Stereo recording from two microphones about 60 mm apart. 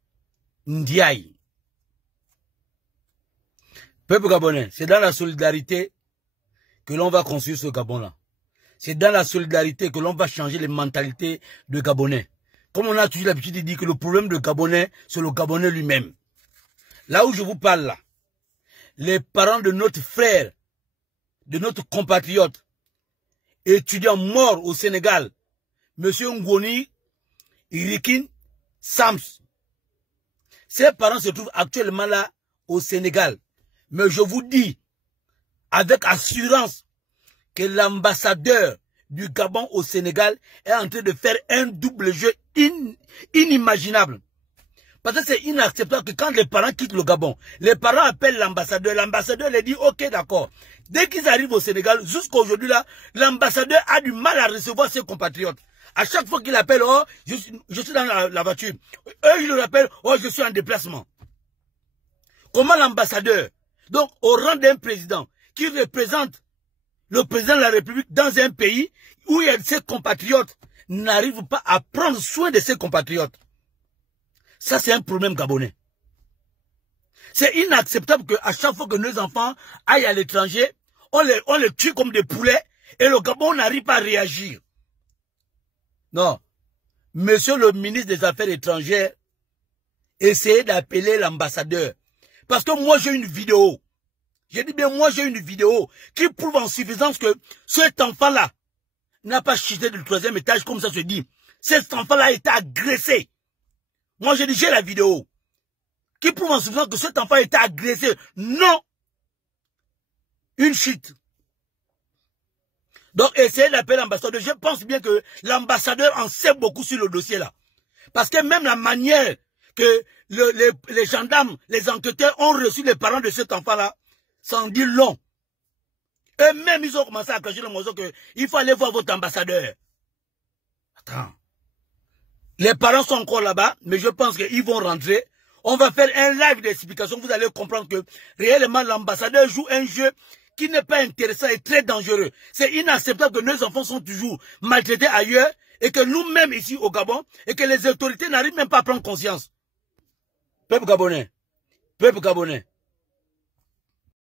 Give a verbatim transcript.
Ndiaye. Peuple gabonais, c'est dans la solidarité que l'on va construire ce Gabon-là. C'est dans la solidarité que l'on va changer les mentalités de Gabonais. Comme on a toujours l'habitude de dire que le problème de Gabonais, c'est le Gabonais lui-même. Là où je vous parle là, les parents de notre frère, de notre compatriote, étudiant mort au Sénégal, Monsieur Ngoni, Irikin, Sams. Ces parents se trouvent actuellement là au Sénégal. Mais je vous dis, avec assurance, que l'ambassadeur du Gabon au Sénégal est en train de faire un double jeu in, inimaginable. Parce que c'est inacceptable que quand les parents quittent le Gabon, les parents appellent l'ambassadeur, l'ambassadeur les dit ok d'accord. Dès qu'ils arrivent au Sénégal, jusqu'à aujourd'hui là, l'ambassadeur a du mal à recevoir ses compatriotes. À chaque fois qu'il appelle, oh, je, je suis dans la, la voiture. Eux, ils le rappellent, oh, je suis en déplacement. Comment l'ambassadeur, donc au rang d'un président, qui représente le président de la République dans un pays où il y a ses compatriotes, n'arrive pas à prendre soin de ses compatriotes. Ça, c'est un problème gabonais. C'est inacceptable qu'à chaque fois que nos enfants aillent à l'étranger, on les, on les tue comme des poulets et le Gabon n'arrive pas à réagir. Non. Monsieur le ministre des Affaires étrangères, essayez d'appeler l'ambassadeur. Parce que moi, j'ai une vidéo. J'ai dit bien, moi, j'ai une vidéo qui prouve en suffisance que cet enfant-là n'a pas chuté du troisième étage, comme ça se dit. Cet enfant-là a été agressé. Moi, j'ai dit, j'ai la vidéo qui prouve en suffisance que cet enfant a été agressé. Non. Une chute. Donc, essayez d'appeler l'ambassadeur. Je pense bien que l'ambassadeur en sait beaucoup sur le dossier là. Parce que même la manière que le, les, les gendarmes, les enquêteurs ont reçu les parents de cet enfant-là, sans dire long. Eux-mêmes, ils ont commencé à cacher le morceau que il faut aller voir votre ambassadeur. Attends. Les parents sont encore là-bas, mais je pense qu'ils vont rentrer. On va faire un live d'explication. Vous allez comprendre que réellement l'ambassadeur joue un jeu qui n'est pas intéressant et très dangereux. C'est inacceptable que nos enfants sont toujours maltraités ailleurs et que nous-mêmes ici au Gabon et que les autorités n'arrivent même pas à prendre conscience. Peuple gabonais, peuple gabonais,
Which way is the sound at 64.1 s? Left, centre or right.
Left.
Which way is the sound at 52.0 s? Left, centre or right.
Left.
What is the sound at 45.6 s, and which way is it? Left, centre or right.
Speech, centre.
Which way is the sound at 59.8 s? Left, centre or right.
Left.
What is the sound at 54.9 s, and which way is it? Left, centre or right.
Speech, left.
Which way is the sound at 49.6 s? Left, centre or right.
Centre.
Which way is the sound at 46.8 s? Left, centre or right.
Centre.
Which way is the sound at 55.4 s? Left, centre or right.
Centre.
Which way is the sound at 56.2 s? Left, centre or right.
Left.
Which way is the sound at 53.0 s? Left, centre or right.
Left.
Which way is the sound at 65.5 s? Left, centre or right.
Left.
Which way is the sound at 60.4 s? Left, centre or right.
Left.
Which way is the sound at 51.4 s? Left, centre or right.
Centre.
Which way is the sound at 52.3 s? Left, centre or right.
Centre.